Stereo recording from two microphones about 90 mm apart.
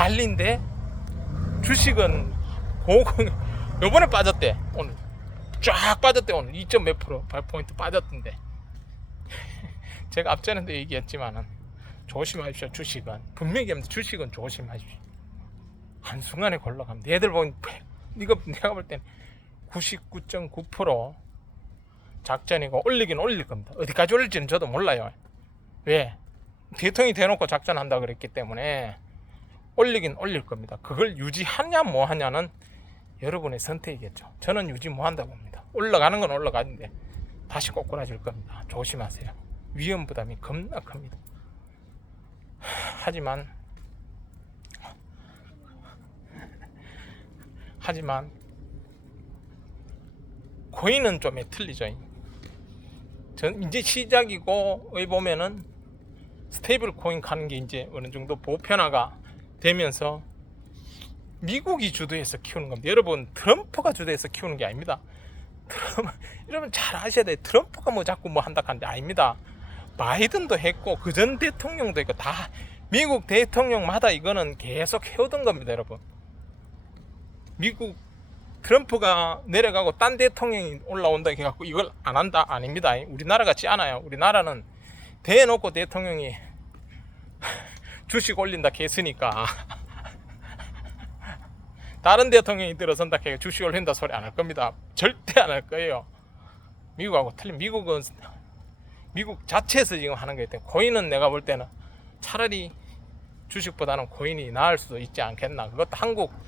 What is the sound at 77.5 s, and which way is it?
Speech, 15° left (ahead or behind).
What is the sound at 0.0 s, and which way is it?
Vehicle, 5° left (ahead or behind).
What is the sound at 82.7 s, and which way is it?
Speech, 15° left (ahead or behind).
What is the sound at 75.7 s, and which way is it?
Speech, 10° left (ahead or behind).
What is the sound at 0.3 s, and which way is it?
Speech, 15° left (ahead or behind).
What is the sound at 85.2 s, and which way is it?
A man's voice, 5° left (ahead or behind).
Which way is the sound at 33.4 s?
25° left (ahead or behind).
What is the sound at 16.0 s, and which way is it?
Speech, 20° left (ahead or behind).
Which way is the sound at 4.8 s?
10° left (ahead or behind).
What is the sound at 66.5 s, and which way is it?
Speech, 15° left (ahead or behind).